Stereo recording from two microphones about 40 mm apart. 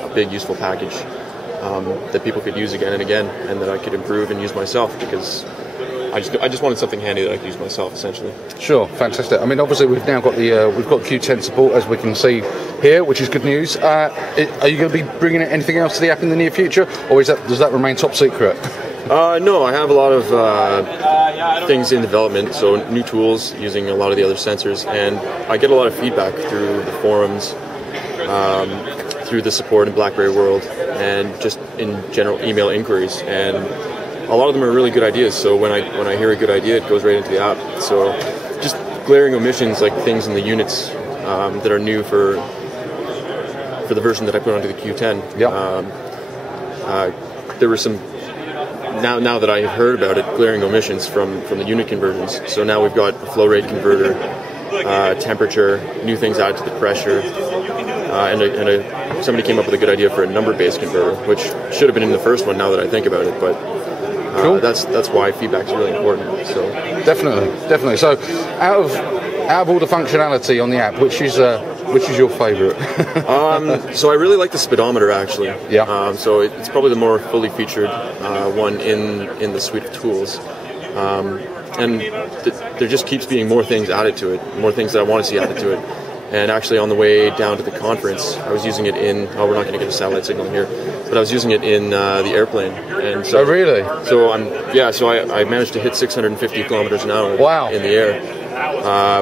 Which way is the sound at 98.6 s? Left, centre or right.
Centre.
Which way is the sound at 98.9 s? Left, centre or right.
Right.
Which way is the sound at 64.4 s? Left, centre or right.
Centre.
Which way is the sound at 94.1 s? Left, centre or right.
Right.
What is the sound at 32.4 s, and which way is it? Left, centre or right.
Speech, right.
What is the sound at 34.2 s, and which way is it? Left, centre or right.
A man's voice, right.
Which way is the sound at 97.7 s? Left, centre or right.
Centre.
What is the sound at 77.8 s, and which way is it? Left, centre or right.
Speech, centre.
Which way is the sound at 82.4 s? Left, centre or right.
Right.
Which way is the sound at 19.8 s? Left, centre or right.
Centre.